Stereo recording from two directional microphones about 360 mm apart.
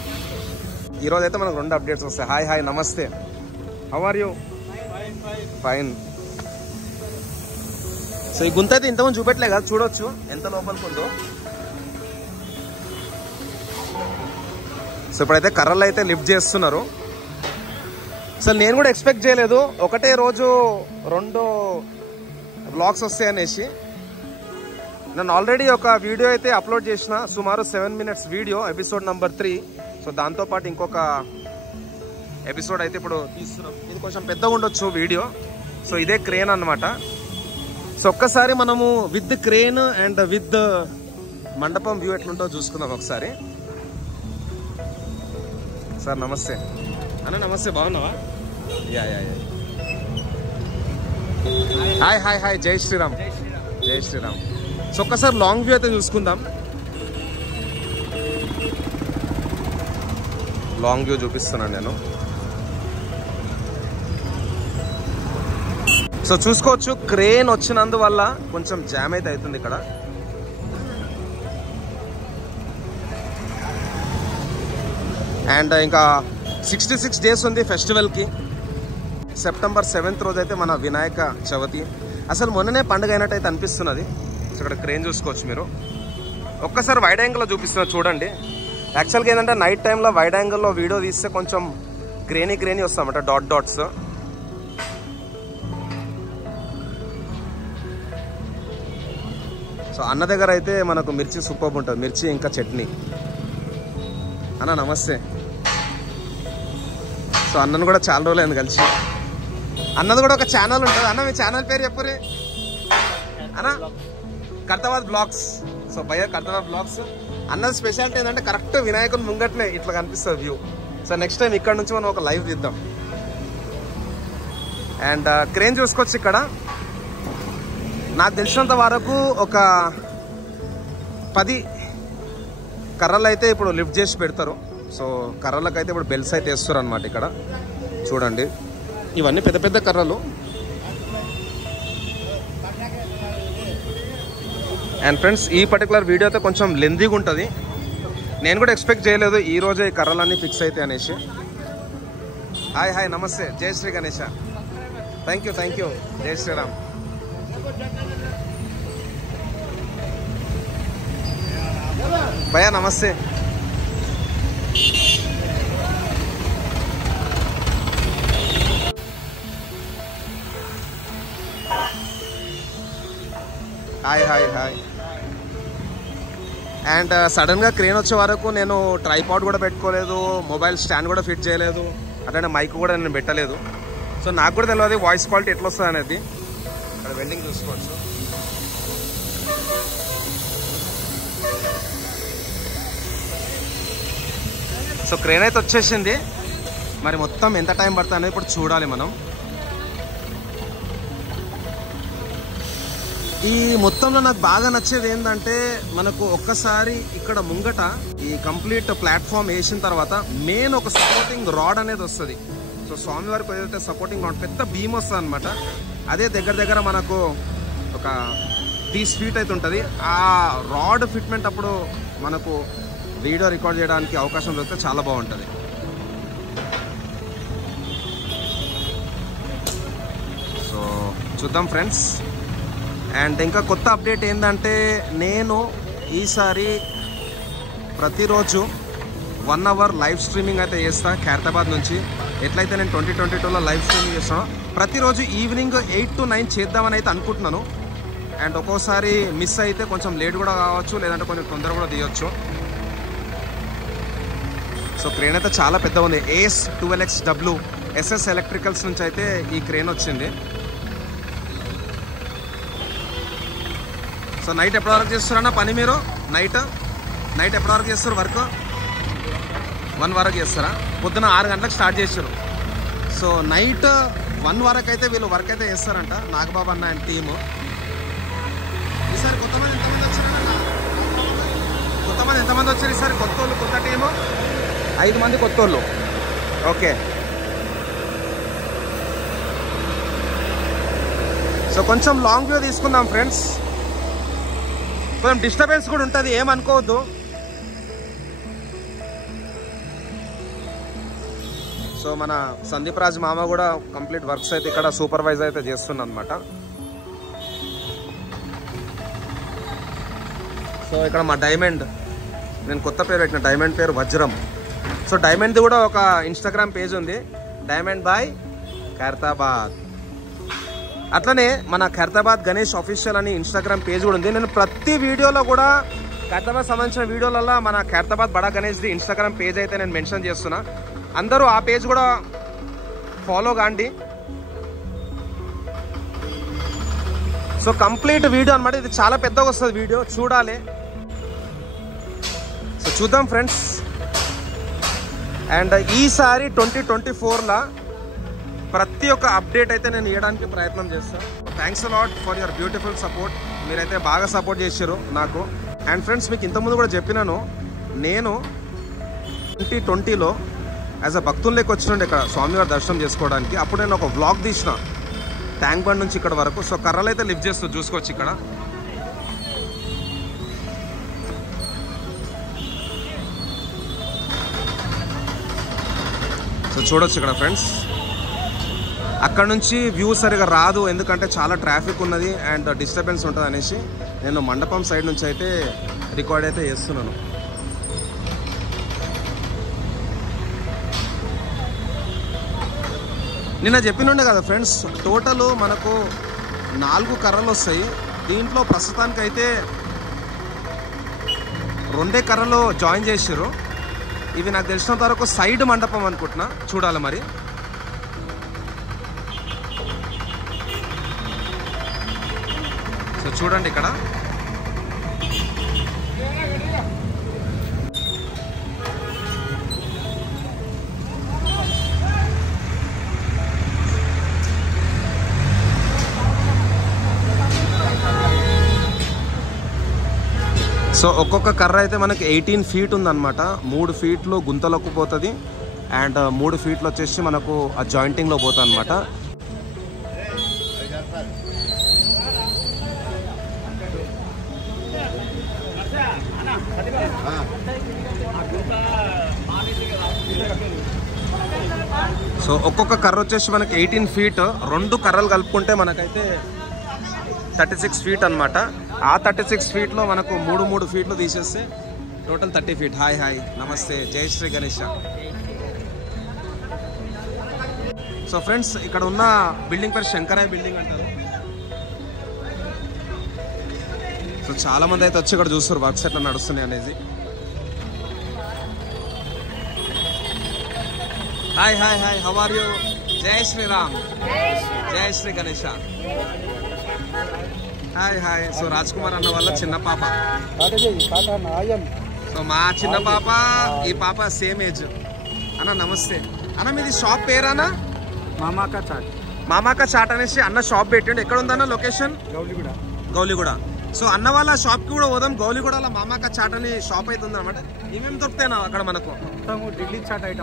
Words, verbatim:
ఈరోజు అయితే మనకు రెండు అప్డేట్స్ వస్తాయి. హాయ్ హాయ్ నమస్తే, how are you? Fine. So ఈ గుంత అయితే ఇంతకుముందు చూపెట్టలే కదా, చూడొచ్చు ఎంత లోపలికి ఉందో. సో ఇప్పుడైతే కర్రలు అయితే లిఫ్ట్ చేస్తున్నారు. అసలు నేను కూడా ఎక్స్పెక్ట్ చేయలేదు ఒకటే రోజు రెండు బ్లాగ్స్ వస్తాయనేసి. నేను ఆల్రెడీ ఒక వీడియో అయితే అప్లోడ్ చేసిన, సుమారు seven minutes video, episode number three. So దాంతోపాటు ఇంకొక ఎపిసోడ్ అయితే ఇప్పుడు తీస్తున్నాం. ఇది కొంచెం పెద్దగా ఉండొచ్చు వీడియో. సో ఇదే క్రేన్ అన్నమాట. సో ఒక్కసారి మనము విత్ క్రేన్ అండ్ విత్ మండపం వ్యూ ఎట్లుంటో చూసుకుందాం ఒకసారి. సార్ నమస్తే అన్న. నమస్తే, బాగున్నావా? Yeah yeah yeah. Hi hi hi, జై శ్రీరామ్. జై శ్రీరామ్. సో ఒక్కసారి లాంగ్ వ్యూ అయితే చూసుకుందాం. లాంగ్ వ్యూ చూపిస్తున్నాను నేను. సో చూసుకోవచ్చు క్రేన్ వచ్చినందువల్ల కొంచెం జామ్ అయితే అవుతుంది ఇక్కడ. అండ్ ఇంకా సిక్స్టీ సిక్స్ డేస్ ఉంది ఫెస్టివల్కి. సెప్టెంబర్ సెవెంత్ రోజు అయితే మన వినాయక చవితి. అసలు మొన్ననే పండుగ అయినట్టయితే అనిపిస్తున్నది. ఇక్కడ క్రేన్ చూసుకోవచ్చు మీరు. ఒక్కసారి వైడ్ యాంగిల్లో చూపిస్తున్నా చూడండి. యాక్చువల్గా ఏంటంటే నైట్ టైంలో వైడ్ యాంగిల్లో వీడియో తీస్తే కొంచెం గ్రేనీ గ్రేనీ వస్తామట, డాట్ డాట్స్. సో అన్న దగ్గర అయితే మనకు మిర్చి సూపర్ ఉంటుంది, మిర్చి ఇంకా చట్నీ. అన్న నమస్తే. సో అన్నను కూడా చాలా రోజులు అయింది కలిసి. అన్నది కూడా ఒక ఛానల్ ఉంటుంది. అన్న మీ ఛానల్ పేరు చెప్పురే అన్న. కర్తాబాద్ బ్లాగ్స్. సో భయ్య కర్తాబాద్ బ్లాగ్స్. అన్నది స్పెషాలిటీ ఏంటంటే కరెక్ట్ వినాయకుని ముంగట్నే ఇట్లా కనిపిస్తుంది వ్యూ. సో నెక్స్ట్ టైం ఇక్కడ నుంచి మనం ఒక లైవ్ తీద్దాం. అండ్ క్రేన్ చూసుకోవచ్చు ఇక్కడ. నాకు తెలిసినంత వరకు ఒక పది కర్రలు అయితే ఇప్పుడు లిఫ్ట్ చేసి పెడతారు. సో కర్రలకైతే ఇప్పుడు బెల్స్ అయితే వేస్తారు అనమాట. ఇక్కడ చూడండి ఇవన్నీ పెద్ద పెద్ద కర్రలు. అండ్ ఫ్రెండ్స్ ఈ పర్టికులర్ వీడియో అయితే కొంచెం లెందీగా ఉంటుంది. నేను కూడా ఎక్స్పెక్ట్ చేయలేదు ఈ రోజే ఈ కర్రలన్నీ ఫిక్స్ అయితే అనేసి. హాయ్ హాయ్ నమస్తే, జై Shri Ganesha. Thank you thank you, జై శ్రీరామ్. భయ్యా నమస్తే. Hi hi hi. అండ్ సడన్గా క్రేన్ వచ్చే వరకు నేను ట్రైపాడ్ కూడా పెట్టుకోలేదు, మొబైల్ స్టాండ్ కూడా ఫిట్ చేయలేదు, అట్లనే మైక్ కూడా నేను పెట్టలేదు. సో నాకు కూడా తెలియదు వాయిస్ క్వాలిటీ ఎట్లా వస్తుంది అనేది. ఇక్కడ వెల్డింగ్ చూసుకోవచ్చు. సో క్రేన్ అయితే వచ్చేసింది. మరి మొత్తం ఎంత టైం పడుతుంది అనేది ఇప్పుడు చూడాలి మనం. ఈ మొత్తంలో నాకు బాగా నచ్చేది ఏంటంటే మనకు ఒక్కసారి ఇక్కడ ముంగట ఈ కంప్లీట్ ప్లాట్ఫామ్ వేసిన తర్వాత మెయిన్ ఒక సపోర్టింగ్ రాడ్ అనేది వస్తుంది. సో స్వామి వారికి ఏదైతే సపోర్టింగ్ రాడ్ పెద్ద బీమ్ వస్తుంది అనమాట. అదే దగ్గర దగ్గర మనకు ఒక త్రీ ఫీట్ అయితే ఉంటుంది. ఆ రాడ్ ఫిట్మెంట్ అప్పుడు మనకు వీడియో రికార్డ్ చేయడానికి అవకాశం దొరికితే చాలా బాగుంటుంది. సో చూద్దాం ఫ్రెండ్స్. అండ్ ఇంకా కొత్త అప్డేట్ ఏంటంటే నేను ఈసారి ప్రతిరోజు వన్ అవర్ లైవ్ స్ట్రీమింగ్ అయితే చేస్తాను ఖైరతాబాద్ నుంచి. ఎట్లయితే నేను ట్వంటీ ట్వంటీ టూలో లైవ్ స్ట్రీమింగ్ చేస్తాను ప్రతిరోజు ఈవినింగ్ ఎయిట్ టు నైన్ చేద్దామని అయితే అనుకుంటున్నాను. అండ్ ఒక్కోసారి మిస్ అయితే కొంచెం లేట్ కూడా కావచ్చు, లేదంటే కొంచెం తొందర కూడా తీయవచ్చు. సో క్రేన్ అయితే చాలా పెద్దగా ఉంది. As twelve X W SS electricals నుంచి అయితే ఈ క్రేన్ వచ్చింది. సో నైట్ ఎప్పటి వరకు చేస్తారన్నా పని మీరు? నైట్ నైట్ ఎప్పటి వరకు చేస్తారు వర్క్? వన్ వరకు చేస్తారా? పొద్దున ఆరు గంటలకు స్టార్ట్ చేస్తారు. సో నైట్ వన్ వరకు అయితే వీళ్ళు వర్క్ అయితే చేస్తారంట నాగబాబు అన్న ఆయన టీము. ఈసారి కొత్తమంది ఎంతమంది వచ్చారన్న? కొత్తమంది ఎంతమంది వచ్చారు ఈసారి? కొత్త వాళ్ళు, కొత్త టీము ఐదు మంది కొత్త వాళ్ళు. ఓకే, సో కొంచెం లాంగ్ వ్యూ తీసుకుందాం ఫ్రెండ్స్. కొంచెం డిస్టర్బెన్స్ కూడా ఉంటుంది, ఏమనుకోవద్దు. సో మన సందీప్ రాజ్ మామ కూడా కంప్లీట్ వర్క్స్ అయితే ఇక్కడ సూపర్వైజ్ అయితే చేస్తున్నా అనమాట. సో ఇక్కడ మా డైమండ్, నేను కొత్త పేరు పెట్టిన, డైమండ్ పేరు వజ్రం. సో డైమండ్ది కూడా ఒక ఇన్స్టాగ్రామ్ పేజ్ ఉంది, డైమండ్ బాయ్ ఖైరతాబాద్. అట్లనే మన ఖైరతాబాద్ గణేష్ ఆఫీషియల్ అని ఇన్స్టాగ్రామ్ పేజ్ కూడా ఉంది. నేను ప్రతి వీడియోలో కూడా ఖైరతాబాద్ సంబంధించిన వీడియోలలో మన ఖైరతాబాద్ బడా గణేష్ది ఇన్స్టాగ్రామ్ పేజ్ అయితే నేను మెన్షన్ చేస్తున్నా. అందరూ ఆ పేజ్ కూడా ఫాలో కాండి. సో కంప్లీట్ వీడియో అనమాట, ఇది చాలా పెద్దగా వస్తుంది వీడియో, చూడాలి. సో చూద్దాం ఫ్రెండ్స్. అండ్ ఈసారి ట్వంటీ ట్వంటీ ఫోర్లో ప్రతి ఒక్క అప్డేట్ అయితే నేను ఇవ్వడానికి ప్రయత్నం చేస్తాను. Thanks a lot for your beautiful support. మీరైతే బాగా సపోర్ట్ చేశారు నాకు. అండ్ ఫ్రెండ్స్, మీకు ఇంతకుముందు కూడా చెప్పినాను, నేను ట్వంటీ ట్వంటీలో యాజ్ అ భక్తుల్లోకి వచ్చినండి ఇక్కడ స్వామివారి దర్శనం చేసుకోవడానికి. అప్పుడు నేను ఒక వ్లాగ్ తీసిన ట్యాంక్ బండ్ నుంచి ఇక్కడ వరకు. సో కర్రలు అయితే లిఫ్ట్ చేస్తూ చూసుకోవచ్చు ఇక్కడ. సో చూడొచ్చు ఇక్కడ ఫ్రెండ్స్. అక్కడ నుంచి వ్యూ సరిగా రాదు, ఎందుకంటే చాలా ట్రాఫిక్ ఉన్నది అండ్ డిస్టర్బెన్స్ ఉంటుంది అనేసి నేను మండపం సైడ్ నుంచి అయితే రికార్డ్ అయితే చేస్తున్నాను. నిన్న చెప్పినుండే కదా ఫ్రెండ్స్, టోటల్ మనకు నాలుగు కర్రలు వస్తాయి. దీంట్లో ప్రస్తుతానికి అయితే రెండే కర్రలు జాయిన్ చేసారు. ఇవి నాకు తెలిసినంత వరకు సైడ్ మండపం అనుకుంటున్నా, చూడాలి మరి. సో చూడండి ఇక్కడ సో ఒక్కొక్క కర్ర అయితే మనకి ఎయిటీన్ ఫీట్ ఉందన్నమాట. మూడు ఫీట్లు గుంతలోకి పోతుంది అండ్ మూడు ఫీట్లు వచ్చేసి మనకు ఆ జాయింటింగ్లో పోతుంది అనమాట. సో ఒక్కొక్క కర్ర వచ్చేసి మనకి ఎయిటీన్ ఫీట్, రెండు కర్రలు కలుపుకుంటే మనకైతే థర్టీ సిక్స్ ఫీట్ అనమాట. ఆ థర్టీ సిక్స్ ఫీట్లో మనకు మూడు మూడు ఫీట్లు తీసేస్తే total thirty feet. Hi hi నమస్తే, జై శ్రీ గణేష. సో ఫ్రెండ్స్, ఇక్కడ ఉన్న బిల్డింగ్ పేరు శంకరాయ బిల్డింగ్ అంటారు. సో చాలా మంది అయితే వచ్చి ఇక్కడ చూస్తారు వర్క్స్ ఎట్లా నడుస్తున్నాయి అనేది. Hi hi hi how are you? జై శ్రీరామ్, జై Shri Ganesha. Hi hi. So Raj Kumar అన్న వాళ్ళ చిన్న పాప. సో మా చిన్న పాప ఈ పాప సేమ్ ఏజ్. అన్న నమస్తే. అన్న మీది షాప్ పేరానా? మామాకా చాట్. మామాకా చాట్ అనేసి అన్న షాప్ పెట్టండి. ఎక్కడ ఉందన్న లొకేషన్? గౌలిగూడ. గౌలిగూడ. సో అన్న వాళ్ళ షాప్ కి కూడా పోదాం. గౌలిగూడలో మామాకా చాట్ అని షాప్ అయితే ఉంది అనమాట. ఏమేమి దొరుకుతాయి అక్కడ మనకు? Delhi chat item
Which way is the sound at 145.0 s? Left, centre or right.
Centre.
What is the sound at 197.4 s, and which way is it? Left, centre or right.
Speech, centre.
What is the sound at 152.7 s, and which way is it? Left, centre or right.
Speech, centre.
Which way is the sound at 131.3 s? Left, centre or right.
Centre.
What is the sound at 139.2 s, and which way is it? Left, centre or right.
Speech, centre.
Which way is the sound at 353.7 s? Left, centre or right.
Centre.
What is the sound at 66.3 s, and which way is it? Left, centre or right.
Speech, centre.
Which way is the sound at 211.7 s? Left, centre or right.
Centre.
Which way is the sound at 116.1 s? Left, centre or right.
Centre.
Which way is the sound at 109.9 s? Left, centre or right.
Centre.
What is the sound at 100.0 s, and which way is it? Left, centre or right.
A man's voice, centre.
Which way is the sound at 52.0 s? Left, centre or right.
Centre.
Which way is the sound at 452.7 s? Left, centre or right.
Centre.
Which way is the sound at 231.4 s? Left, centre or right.
Centre.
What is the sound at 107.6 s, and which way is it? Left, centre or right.
A man's voice, centre.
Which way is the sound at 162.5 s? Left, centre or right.
Centre.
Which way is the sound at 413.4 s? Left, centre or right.
Centre.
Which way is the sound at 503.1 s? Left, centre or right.
Centre.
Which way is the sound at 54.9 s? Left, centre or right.
Centre.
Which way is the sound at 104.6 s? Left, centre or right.
Centre.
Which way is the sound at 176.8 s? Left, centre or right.
Centre.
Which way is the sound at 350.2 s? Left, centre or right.
Right.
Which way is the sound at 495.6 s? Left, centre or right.
Centre.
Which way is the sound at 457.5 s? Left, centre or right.
Centre.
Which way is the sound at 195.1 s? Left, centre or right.
Centre.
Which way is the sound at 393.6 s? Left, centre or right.
Centre.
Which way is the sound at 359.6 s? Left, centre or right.
Centre.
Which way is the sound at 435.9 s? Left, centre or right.
Centre.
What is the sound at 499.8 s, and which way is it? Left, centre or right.
Speech, centre.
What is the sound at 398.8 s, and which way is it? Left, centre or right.
Speech, centre.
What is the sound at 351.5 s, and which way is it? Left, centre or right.
A man's voice, centre.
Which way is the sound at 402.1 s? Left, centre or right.
Centre.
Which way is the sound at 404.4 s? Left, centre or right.
Centre.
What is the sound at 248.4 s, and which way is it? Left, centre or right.
Speech, centre.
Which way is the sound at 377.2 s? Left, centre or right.
Centre.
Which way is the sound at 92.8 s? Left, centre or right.
Centre.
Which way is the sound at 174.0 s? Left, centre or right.
Centre.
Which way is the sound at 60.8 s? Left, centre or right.
Centre.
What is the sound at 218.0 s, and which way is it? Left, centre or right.
Speech, centre.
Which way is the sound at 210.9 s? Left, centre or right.
Centre.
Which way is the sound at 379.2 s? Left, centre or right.
Centre.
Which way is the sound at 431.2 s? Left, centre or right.
Centre.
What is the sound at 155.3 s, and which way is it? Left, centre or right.
Speech, centre.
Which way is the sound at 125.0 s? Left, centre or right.
Centre.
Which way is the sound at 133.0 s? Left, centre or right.
Centre.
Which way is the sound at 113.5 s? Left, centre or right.
Centre.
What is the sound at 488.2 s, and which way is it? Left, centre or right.
Speech, centre.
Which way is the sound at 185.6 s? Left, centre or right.
Centre.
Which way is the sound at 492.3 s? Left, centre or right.
Centre.